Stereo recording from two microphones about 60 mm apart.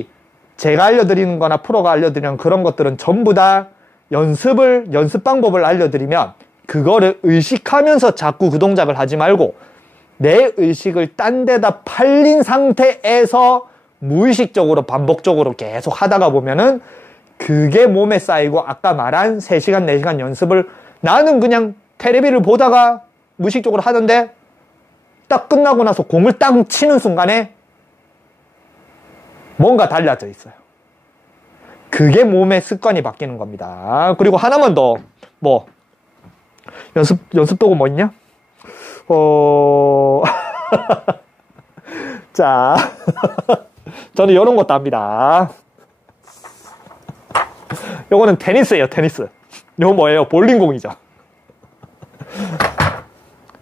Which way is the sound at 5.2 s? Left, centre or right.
Left.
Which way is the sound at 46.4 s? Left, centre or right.
Left.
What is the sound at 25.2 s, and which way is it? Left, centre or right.
Speech, left.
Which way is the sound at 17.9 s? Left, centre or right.
Left.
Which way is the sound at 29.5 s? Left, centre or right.
Left.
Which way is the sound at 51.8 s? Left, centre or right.
Left.